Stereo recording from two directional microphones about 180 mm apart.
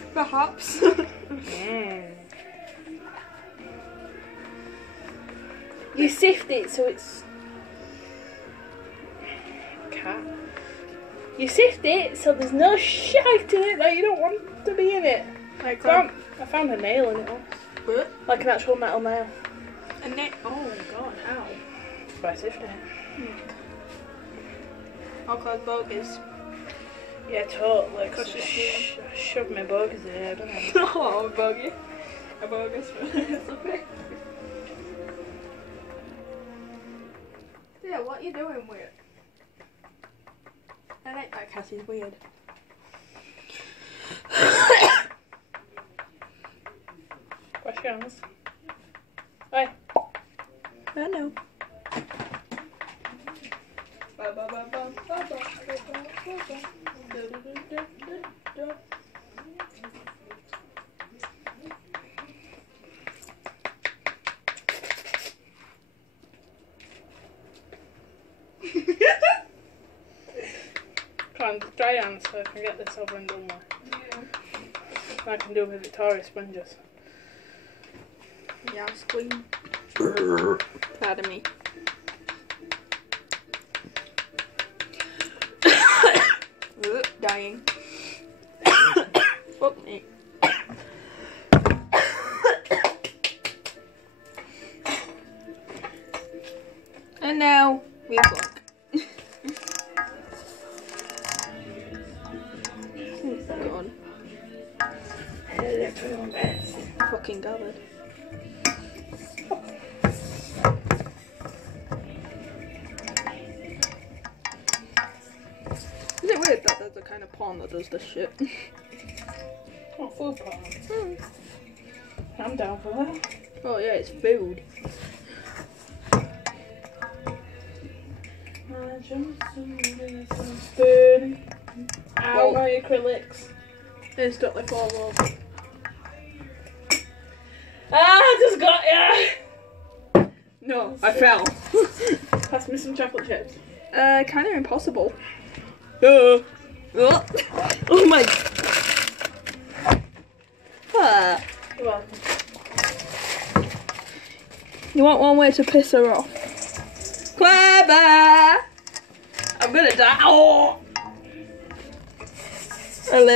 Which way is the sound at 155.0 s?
30° right (ahead or behind).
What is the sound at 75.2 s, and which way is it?
Speech, 15° right (ahead or behind).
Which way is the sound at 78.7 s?
5° left (ahead or behind).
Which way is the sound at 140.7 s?
40° right (ahead or behind).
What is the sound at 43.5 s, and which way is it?
Cough, 30° right (ahead or behind).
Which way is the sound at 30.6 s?
25° right (ahead or behind).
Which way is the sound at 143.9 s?
45° right (ahead or behind).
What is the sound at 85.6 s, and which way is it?
Cough, 30° right (ahead or behind).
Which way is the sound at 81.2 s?
5° left (ahead or behind).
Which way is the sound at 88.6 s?
30° right (ahead or behind).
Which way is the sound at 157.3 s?
40° right (ahead or behind).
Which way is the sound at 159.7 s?
35° right (ahead or behind).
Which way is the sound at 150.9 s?
35° right (ahead or behind).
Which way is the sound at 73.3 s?
5° left (ahead or behind).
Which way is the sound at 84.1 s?
5° left (ahead or behind).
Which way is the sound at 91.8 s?
20° right (ahead or behind).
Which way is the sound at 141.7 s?
40° right (ahead or behind).